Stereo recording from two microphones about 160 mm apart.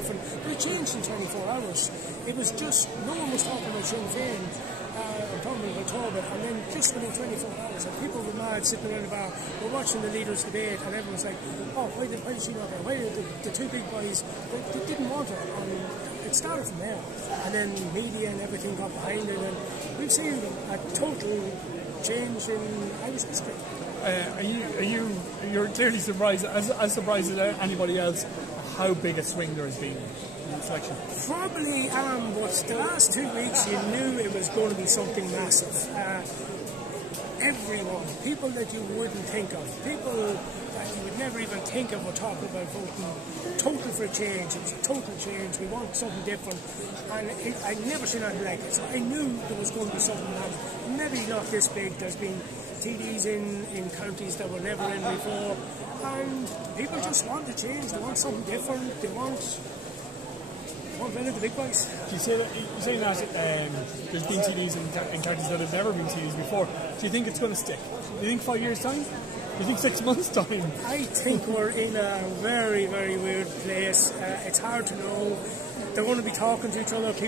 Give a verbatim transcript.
But it changed in twenty-four hours. It was just, no one was talking about Sinn Féin, uh, or talking about Torbet, and then just within twenty-four hours, and people were mad sitting around the bar, were watching the leaders debate, and everyone was like, oh, why did, why did she not there? Why did the, the two big boys, they, they didn't want her. And it started from there, and then media and everything got behind it, and we've seen a total change in Irish history. Uh, are you, are you, you're clearly surprised, as, as surprised as anybody else, how big a swing there has been in the selection? Probably am, but the last two weeks you knew it was going to be something massive. Uh, everyone, people that you wouldn't think of, people that you would never even think of were talking about voting total for a change. It was a total change. We want something different, and it, I'd never seen anything like it. So I knew there was going to be something massive. Maybe not this big. There's been T Ds in, in counties that were never in before, and people just want to change. They want something different. They want want rid of the big boys. Do you say that, you're saying that um, there's been T Ds in, in counties that have never been T Ds before? Do you think it's going to stick? Do you think five years time? Do you think six months time? I think we're in a very very weird place. Uh, it's hard to know. They're going to be talking to each other.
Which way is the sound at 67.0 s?
25° left (ahead or behind).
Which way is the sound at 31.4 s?
20° right (ahead or behind).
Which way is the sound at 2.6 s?
25° right (ahead or behind).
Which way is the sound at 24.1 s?
20° left (ahead or behind).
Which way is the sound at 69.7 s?
25° left (ahead or behind).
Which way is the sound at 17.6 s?
20° right (ahead or behind).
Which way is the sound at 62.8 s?
25° left (ahead or behind).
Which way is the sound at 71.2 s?
20° right (ahead or behind).